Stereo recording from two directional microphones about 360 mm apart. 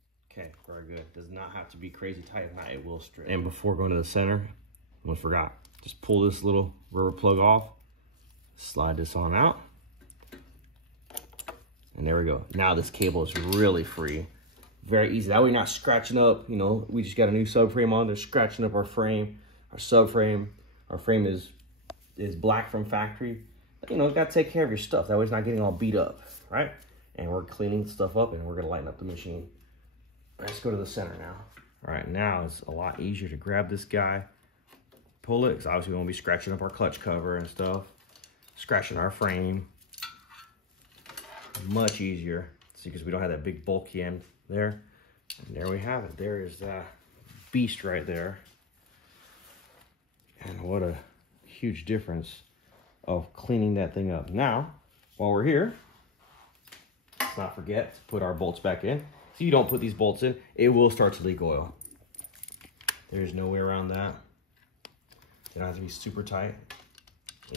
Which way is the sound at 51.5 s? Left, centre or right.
Centre.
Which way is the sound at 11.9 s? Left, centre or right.
Centre.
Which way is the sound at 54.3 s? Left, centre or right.
Left.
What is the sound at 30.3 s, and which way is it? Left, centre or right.
Speech, centre.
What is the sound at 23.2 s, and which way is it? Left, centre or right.
Speech, right.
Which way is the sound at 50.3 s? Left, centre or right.
Left.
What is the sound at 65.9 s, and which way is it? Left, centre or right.
Speech, centre.